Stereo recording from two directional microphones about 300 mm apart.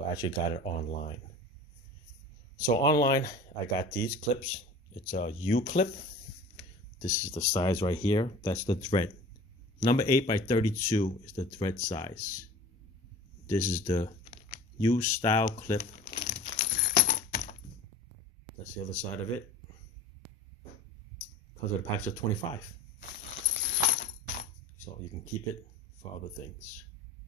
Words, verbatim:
I actually got it online. So online, I got these clips. It's a U-clip. This is the size right here. That's the thread. Number eight by thirty-two is the thread size. This is the U-style clip. That's the other side of it. Comes with a package of twenty-five. So you can keep it for other things.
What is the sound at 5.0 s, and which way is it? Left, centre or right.
Speech, left.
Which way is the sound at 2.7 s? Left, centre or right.
Centre.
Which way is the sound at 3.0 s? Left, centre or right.
Left.